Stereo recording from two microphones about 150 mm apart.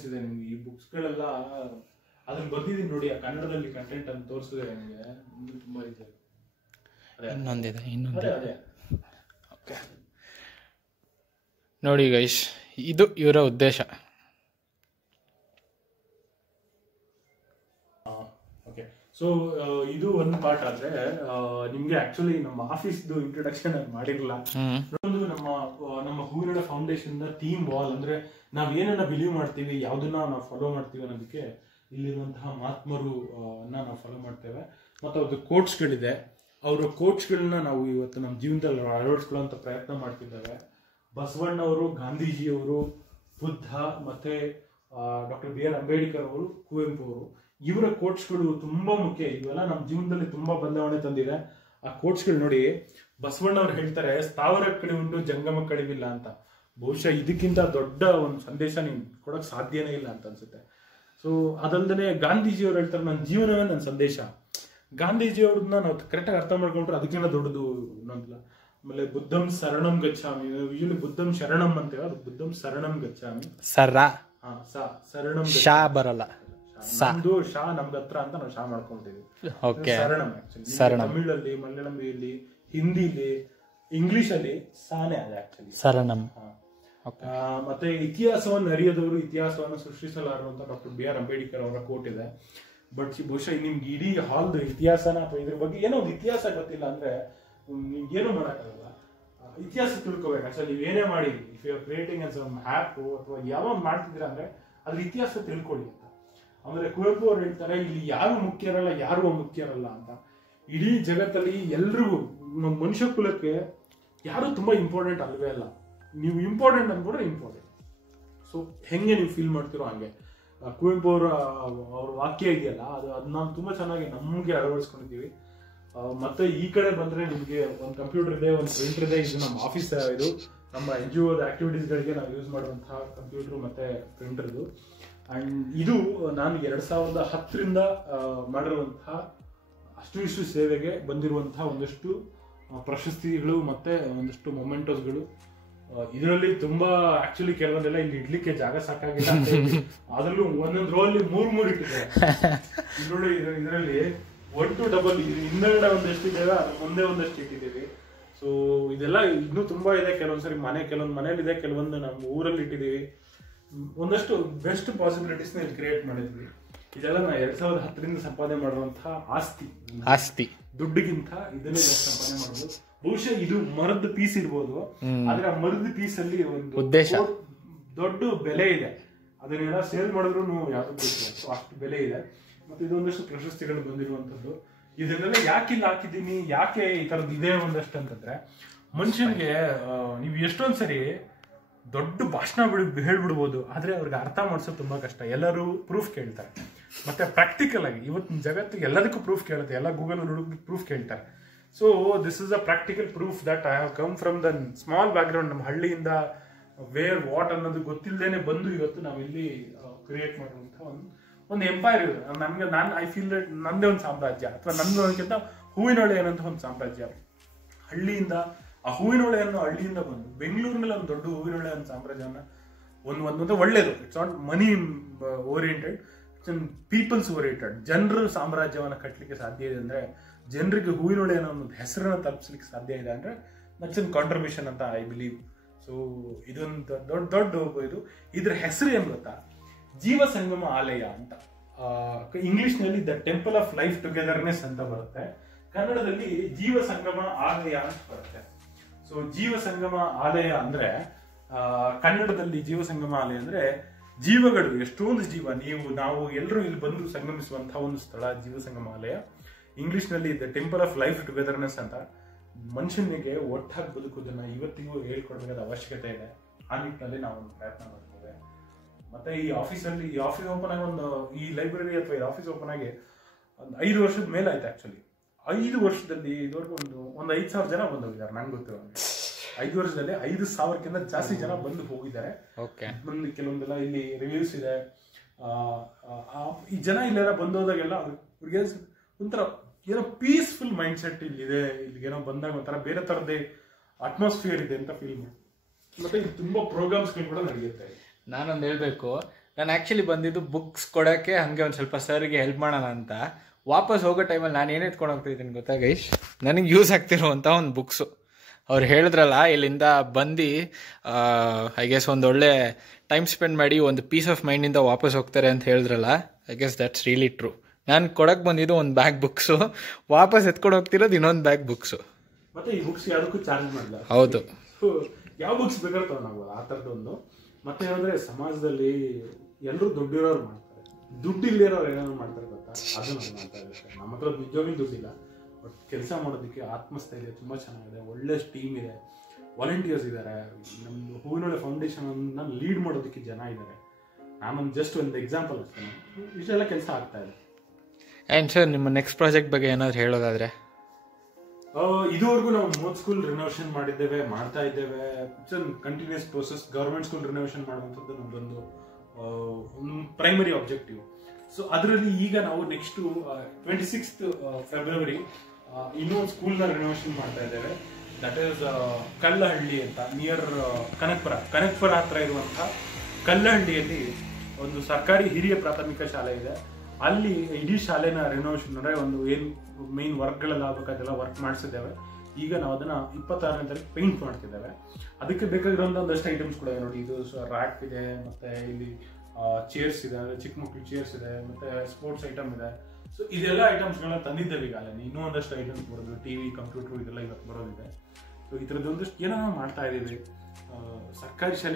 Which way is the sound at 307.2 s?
Centre (ahead or behind).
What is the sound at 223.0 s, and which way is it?
Speech, centre (ahead or behind).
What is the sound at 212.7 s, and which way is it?
Speech, centre (ahead or behind).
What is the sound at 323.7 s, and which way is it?
A man's voice, centre (ahead or behind).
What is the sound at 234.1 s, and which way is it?
Speech, 5° left (ahead or behind).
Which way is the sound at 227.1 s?
10° right (ahead or behind).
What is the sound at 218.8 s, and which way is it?
A man's voice, 10° left (ahead or behind).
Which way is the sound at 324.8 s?
10° left (ahead or behind).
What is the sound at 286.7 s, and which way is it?
Speech, 15° left (ahead or behind).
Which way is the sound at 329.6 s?
20° left (ahead or behind).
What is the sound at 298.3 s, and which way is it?
Speech, 5° right (ahead or behind).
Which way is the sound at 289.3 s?
15° left (ahead or behind).